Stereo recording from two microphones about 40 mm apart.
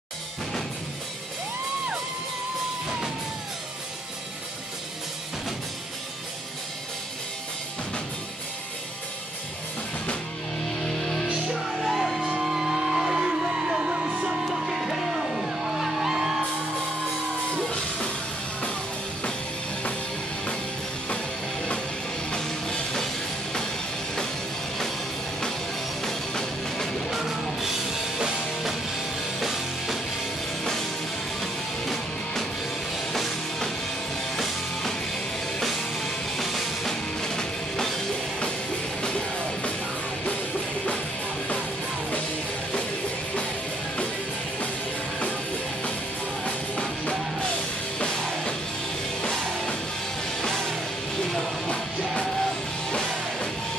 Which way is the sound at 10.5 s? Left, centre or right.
Centre.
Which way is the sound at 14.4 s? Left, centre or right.
Centre.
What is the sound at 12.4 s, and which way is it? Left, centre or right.
Music, centre.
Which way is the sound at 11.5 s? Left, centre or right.
Centre.